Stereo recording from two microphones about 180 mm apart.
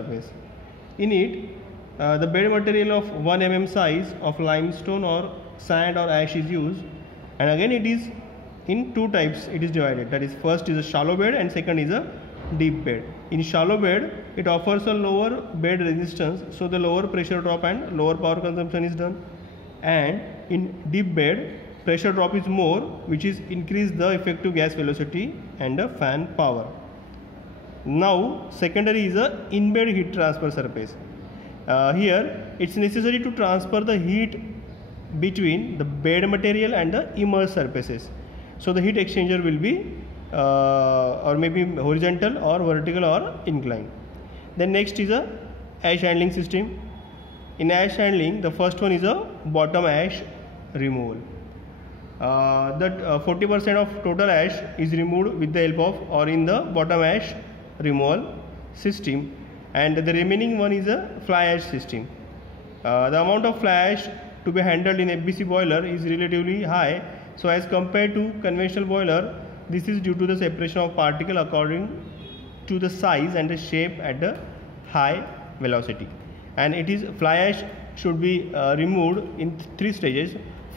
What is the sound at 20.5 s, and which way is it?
A man's voice, 45° left (ahead or behind).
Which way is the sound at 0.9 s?
50° left (ahead or behind).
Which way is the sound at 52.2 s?
55° left (ahead or behind).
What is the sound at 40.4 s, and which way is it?
A man's voice, 45° left (ahead or behind).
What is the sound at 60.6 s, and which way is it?
A man's voice, 50° left (ahead or behind).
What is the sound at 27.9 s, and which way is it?
A man's voice, 40° left (ahead or behind).